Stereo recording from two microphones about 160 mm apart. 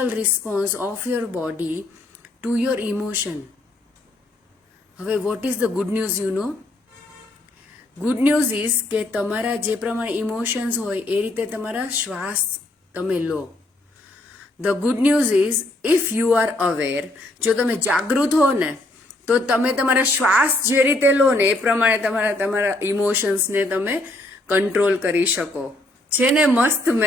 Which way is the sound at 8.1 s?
10° right (ahead or behind).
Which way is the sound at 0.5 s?
15° right (ahead or behind).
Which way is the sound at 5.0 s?
5° right (ahead or behind).